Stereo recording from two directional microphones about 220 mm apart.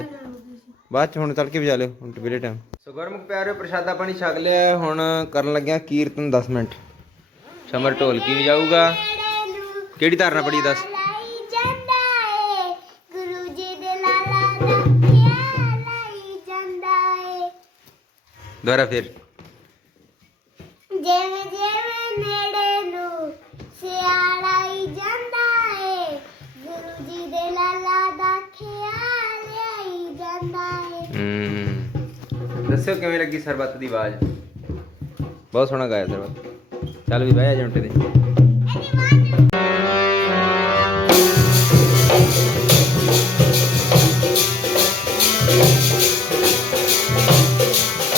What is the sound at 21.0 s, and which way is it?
Child singing, 25° right (ahead or behind).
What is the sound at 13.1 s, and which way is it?
Music, 20° right (ahead or behind).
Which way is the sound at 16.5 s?
25° right (ahead or behind).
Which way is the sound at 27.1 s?
20° right (ahead or behind).